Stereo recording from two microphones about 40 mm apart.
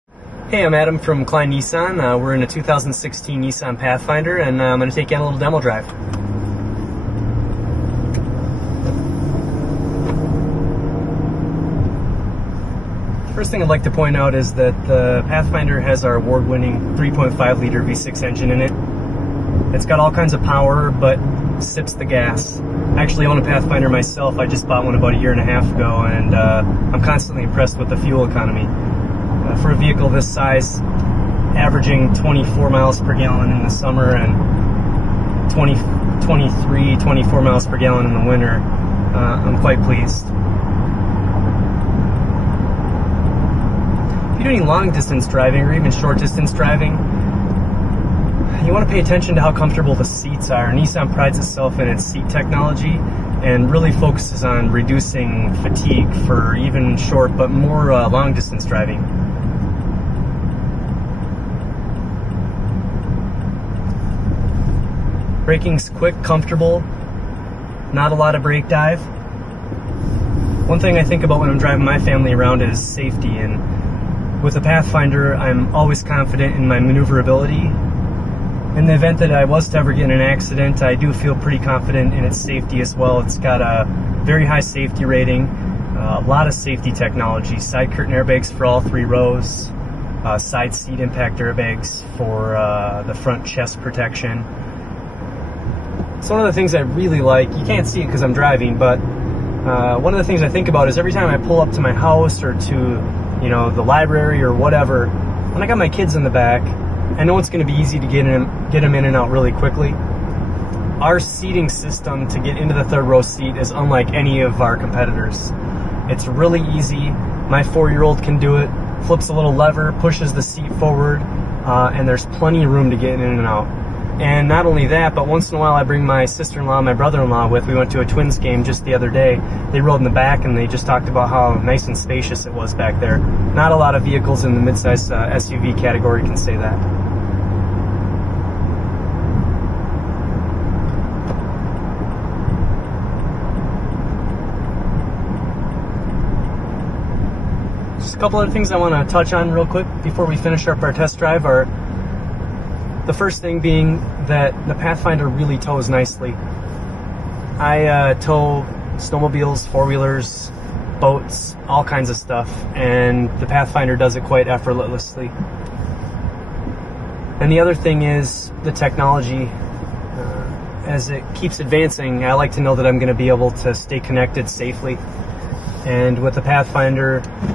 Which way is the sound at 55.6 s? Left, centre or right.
Right.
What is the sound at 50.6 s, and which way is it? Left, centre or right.
Speech, right.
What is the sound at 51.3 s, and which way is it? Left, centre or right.
Speech, left.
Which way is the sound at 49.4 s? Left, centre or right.
Left.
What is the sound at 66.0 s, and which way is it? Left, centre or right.
Speech, centre.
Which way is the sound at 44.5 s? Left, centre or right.
Centre.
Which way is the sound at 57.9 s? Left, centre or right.
Centre.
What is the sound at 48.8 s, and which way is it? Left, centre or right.
Speech, centre.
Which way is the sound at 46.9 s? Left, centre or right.
Right.